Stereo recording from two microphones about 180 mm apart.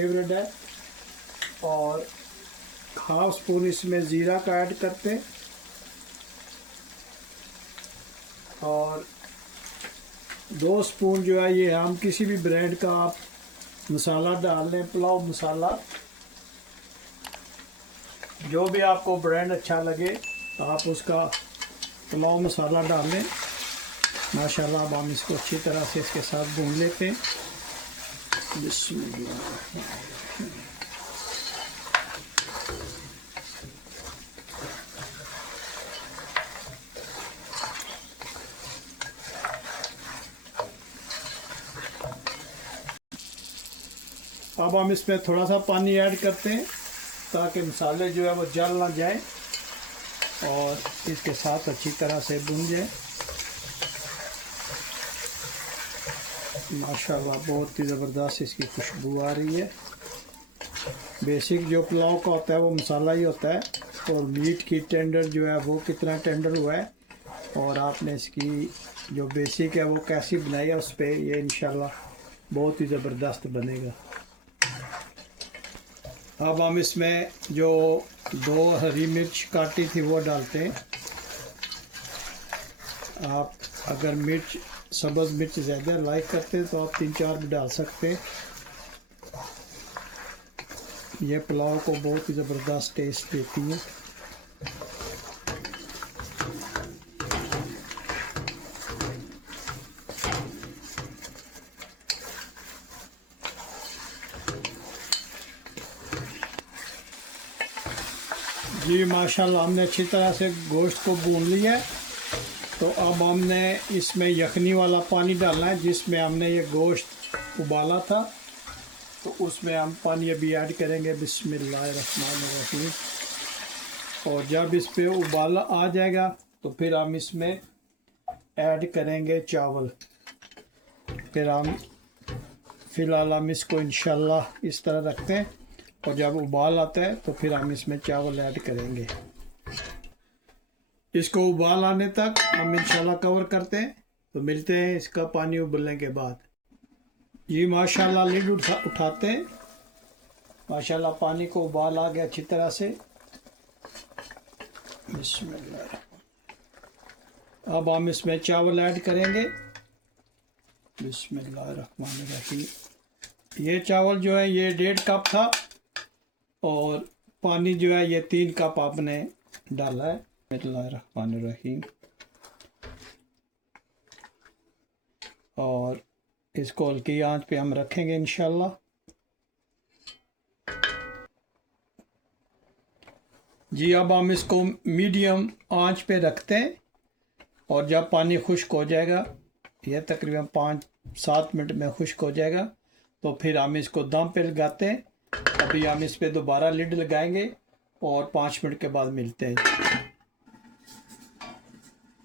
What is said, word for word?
Favourite है। और half spoon इसमें ज़ीरा का ऐड करते हैं और दो स्पून जो है ये हम किसी भी ब्रांड का आप मसाला डाल लें, पुलाव मसाला, जो भी आपको ब्रांड अच्छा लगे आप उसका पुलाव मसाला डाल लें। माशाल्लाह अब हम इसको अच्छी तरह से इसके साथ भून लेते हैं। अब हम इसमें थोड़ा सा पानी ऐड करते हैं ताकि मसाले जो है वो जल ना जाए और इसके साथ अच्छी तरह से भून जाए। माशाल्लाह बहुत ही ज़बरदस्त इसकी खुशबू आ रही है। बेसिक जो पुलाव का होता है वो मसाला ही होता है और मीट की टेंडर जो है वो कितना टेंडर हुआ है और आपने इसकी जो बेसिक है वो कैसी बनाई है उस पर ये इंशाल्लाह बहुत ही ज़बरदस्त बनेगा। अब हम इसमें जो दो हरी मिर्च काटी थी वो डालते हैं। आप अगर मिर्च सब्ज़ मिर्च ज़्यादा लाइक करते हैं तो आप तीन चार भी डाल सकते हैं। ये पुलाव को बहुत ही ज़बरदस्त टेस्ट देती है। जी माशाल्लाह हमने अच्छी तरह से गोश्त को भून लिया है। तो अब हमने इसमें यखनी वाला पानी डालना है जिसमें हमने ये गोश्त उबाला था, तो उसमें हम पानी अभी ऐड करेंगे। बिस्मिल्लाहिर्रहमानिर्रहीम। और जब इस पे उबाला आ जाएगा तो फिर हम इसमें ऐड करेंगे चावल। फिर हम फ़िलहाल हम इसको इंशाल्लाह इस तरह रखते हैं और जब उबाल आता है तो फिर हम इसमें चावल ऐड करेंगे। इसको उबाल आने तक हम इंशाल्लाह कवर करते हैं। तो मिलते हैं इसका पानी उबलने के बाद। ये माशाल्लाह लिड उठा उठाते हैं। माशाल्लाह पानी को उबाल आ गया अच्छी तरह से। बिस्मिल्लाह। अब हम इसमें चावल ऐड करेंगे। बिस्मिल्लाहिर्रहमानिर्रहीम। ये चावल जो है ये डेढ़ कप था और पानी जो है ये तीन कप आपने डाला है। बिस्मिल्लाहिर्रहमानिर्रहीम। और इसको हल्की आंच पे हम रखेंगे इंशाल्लाह। जी अब हम इसको मीडियम आंच पे रखते हैं और जब पानी खुश्क हो जाएगा, यह तकरीबन पाँच सात मिनट में खुश्क हो जाएगा, तो फिर हम इसको दम पे लगाते हैं। अभी हम इस पे दोबारा लिड लगाएंगे और पाँच मिनट के बाद मिलते हैं।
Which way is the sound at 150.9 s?
60° right (ahead or behind).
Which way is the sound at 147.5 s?
55° right (ahead or behind).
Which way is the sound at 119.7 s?
75° right (ahead or behind).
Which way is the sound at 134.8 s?
60° right (ahead or behind).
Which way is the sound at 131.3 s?
55° right (ahead or behind).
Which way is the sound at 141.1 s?
65° right (ahead or behind).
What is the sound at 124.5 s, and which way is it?
Speech, 60° right (ahead or behind).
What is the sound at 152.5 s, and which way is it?
Speech, 50° right (ahead or behind).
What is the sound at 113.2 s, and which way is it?
Speech, 65° right (ahead or behind).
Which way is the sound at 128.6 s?
65° right (ahead or behind).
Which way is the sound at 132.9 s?
60° right (ahead or behind).